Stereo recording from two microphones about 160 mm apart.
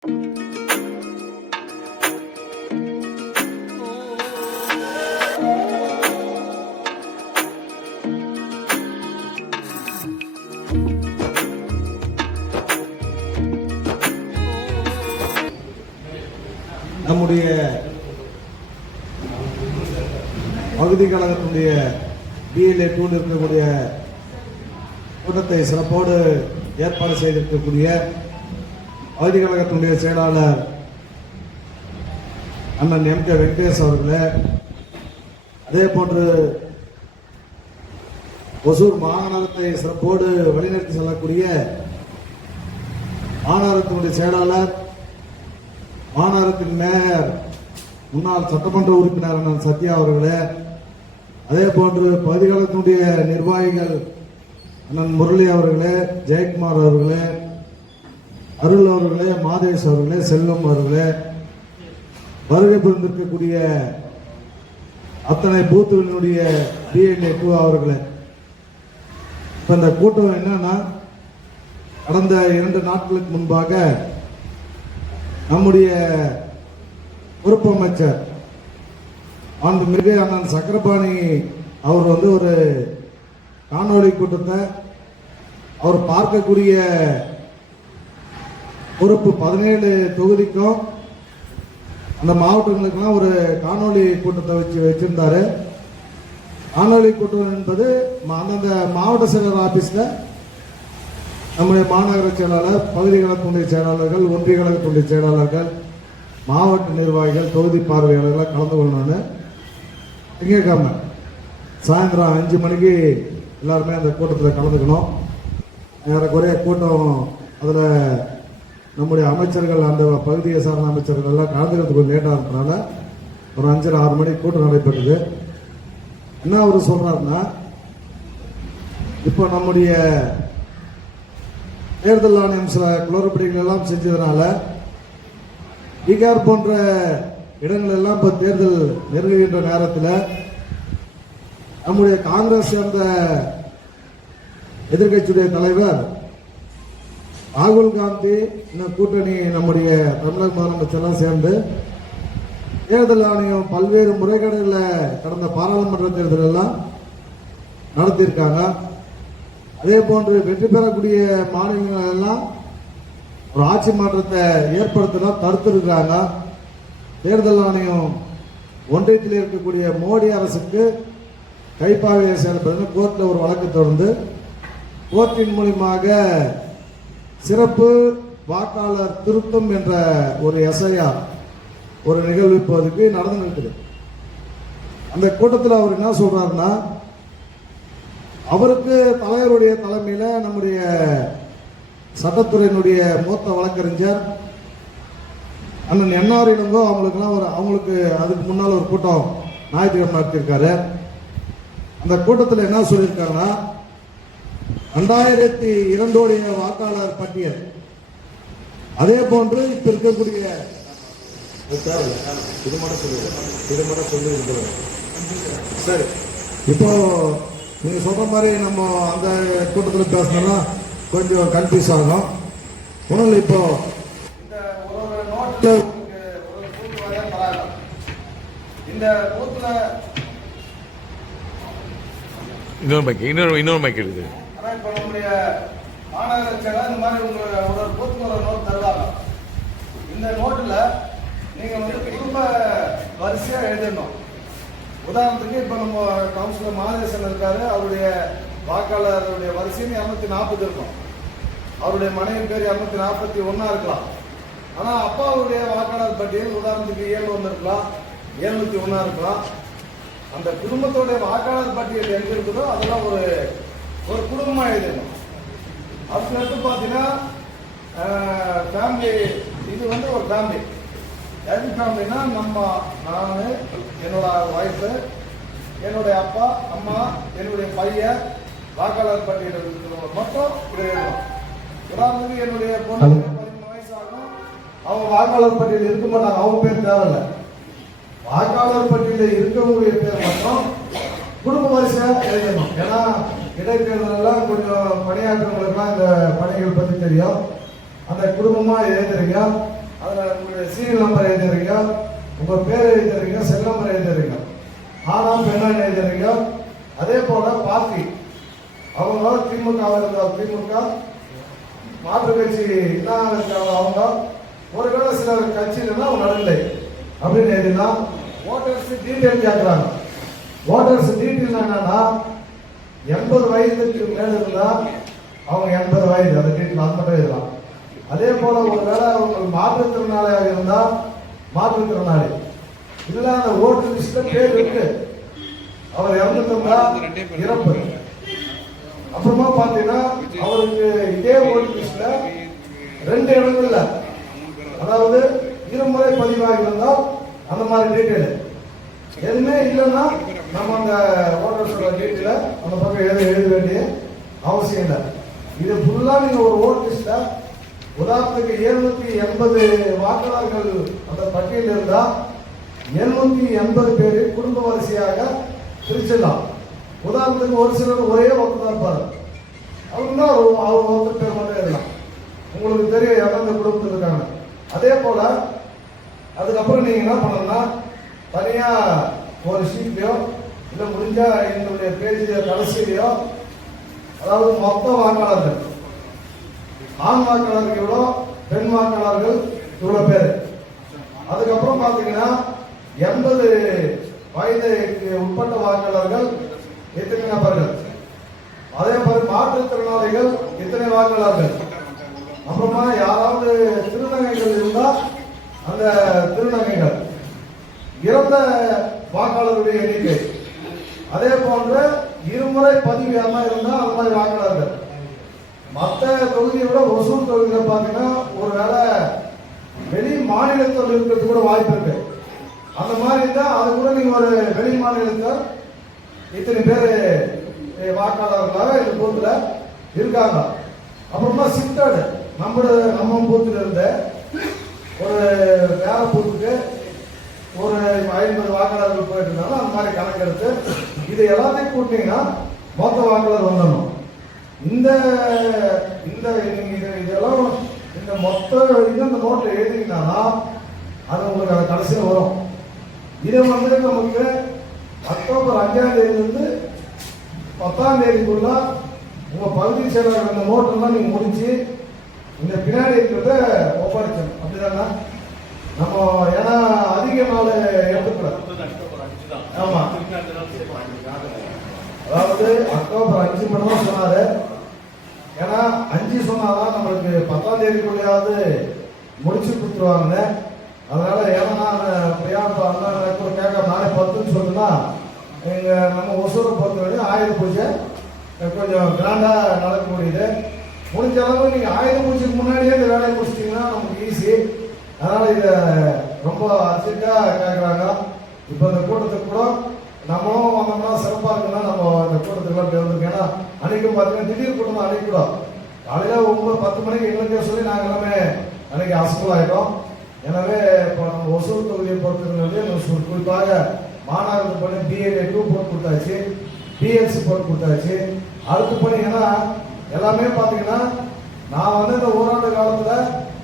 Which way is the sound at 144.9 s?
35° right (ahead or behind).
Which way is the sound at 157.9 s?
35° right (ahead or behind).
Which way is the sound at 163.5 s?
35° right (ahead or behind).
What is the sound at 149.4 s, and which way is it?
A man's voice, 35° right (ahead or behind).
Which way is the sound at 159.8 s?
40° right (ahead or behind).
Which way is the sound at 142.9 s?
35° right (ahead or behind).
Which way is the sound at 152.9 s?
35° right (ahead or behind).